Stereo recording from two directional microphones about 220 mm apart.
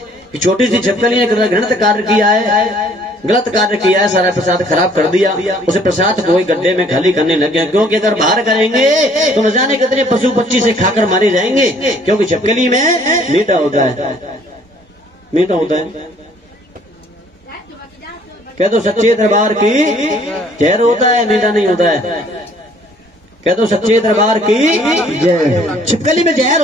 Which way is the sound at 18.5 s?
30° right (ahead or behind).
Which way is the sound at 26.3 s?
30° right (ahead or behind).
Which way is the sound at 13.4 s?
30° right (ahead or behind).